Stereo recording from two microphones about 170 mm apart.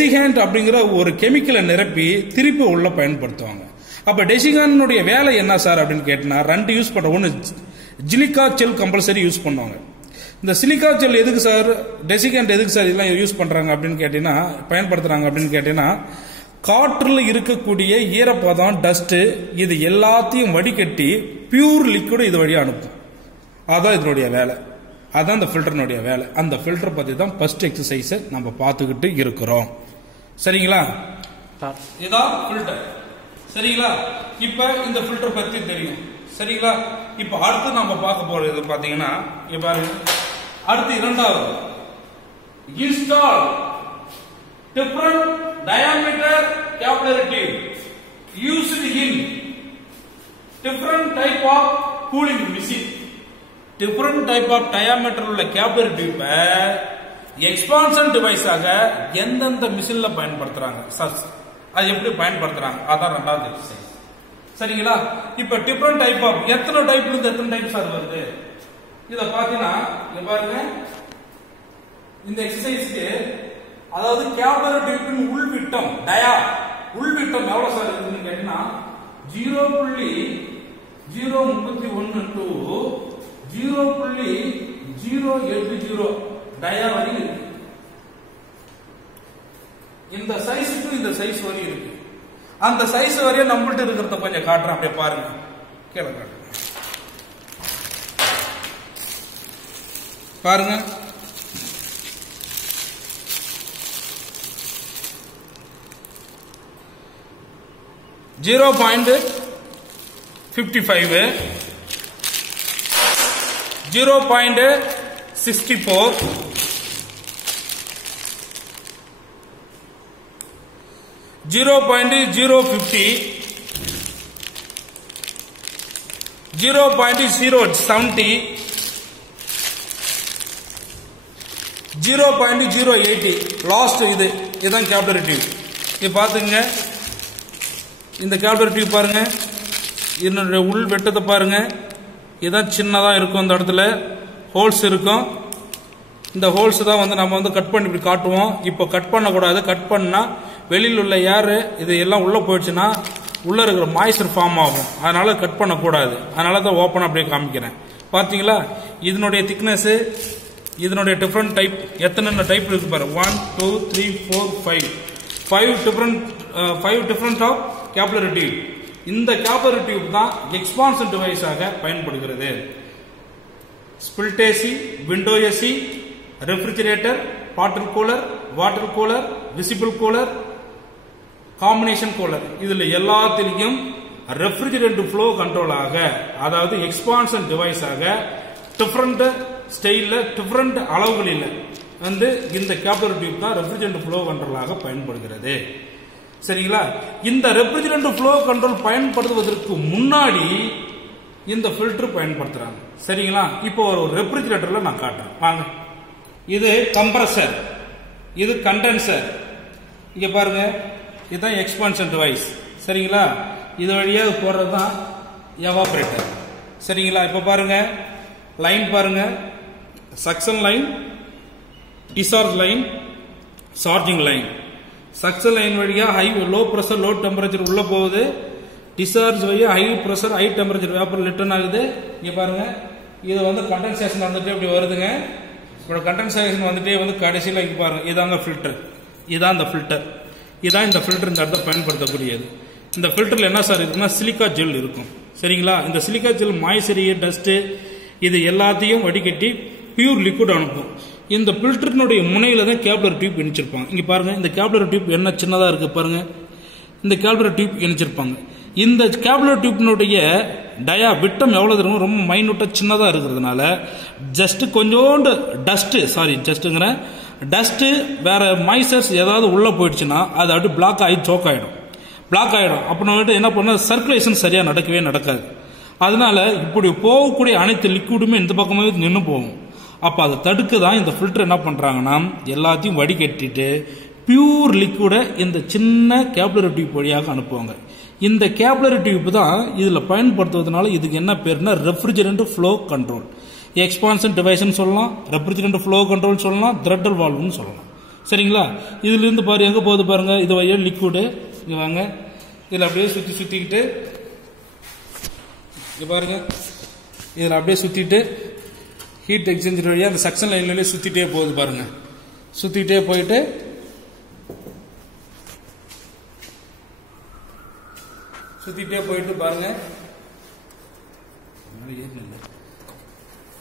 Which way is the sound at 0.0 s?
60° right (ahead or behind).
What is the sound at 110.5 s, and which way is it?
A man's voice, centre (ahead or behind).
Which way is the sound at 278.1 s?
35° left (ahead or behind).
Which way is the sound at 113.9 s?
Centre (ahead or behind).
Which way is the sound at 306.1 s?
40° left (ahead or behind).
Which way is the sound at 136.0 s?
Centre (ahead or behind).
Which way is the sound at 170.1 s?
10° left (ahead or behind).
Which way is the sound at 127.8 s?
Centre (ahead or behind).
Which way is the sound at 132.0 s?
20° right (ahead or behind).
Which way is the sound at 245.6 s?
50° left (ahead or behind).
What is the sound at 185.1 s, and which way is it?
A man's voice, 15° left (ahead or behind).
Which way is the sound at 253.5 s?
45° left (ahead or behind).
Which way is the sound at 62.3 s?
5° left (ahead or behind).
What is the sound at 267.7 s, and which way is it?
A man's voice, 40° left (ahead or behind).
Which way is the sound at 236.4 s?
75° left (ahead or behind).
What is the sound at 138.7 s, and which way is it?
A man's voice, 10° right (ahead or behind).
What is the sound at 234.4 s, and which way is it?
A man's voice, 70° left (ahead or behind).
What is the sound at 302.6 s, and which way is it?
A man's voice, 70° left (ahead or behind).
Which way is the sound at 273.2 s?
40° left (ahead or behind).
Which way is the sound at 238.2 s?
50° left (ahead or behind).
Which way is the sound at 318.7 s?
40° left (ahead or behind).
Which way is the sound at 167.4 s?
10° left (ahead or behind).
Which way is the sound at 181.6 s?
10° left (ahead or behind).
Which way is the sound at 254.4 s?
45° left (ahead or behind).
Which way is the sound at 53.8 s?
10° left (ahead or behind).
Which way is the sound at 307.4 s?
55° left (ahead or behind).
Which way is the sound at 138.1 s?
20° right (ahead or behind).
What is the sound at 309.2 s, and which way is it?
A man's voice, 65° left (ahead or behind).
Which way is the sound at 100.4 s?
Centre (ahead or behind).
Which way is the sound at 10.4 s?
80° right.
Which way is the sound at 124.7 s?
5° right (ahead or behind).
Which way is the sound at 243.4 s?
45° left (ahead or behind).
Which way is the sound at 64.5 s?
10° left (ahead or behind).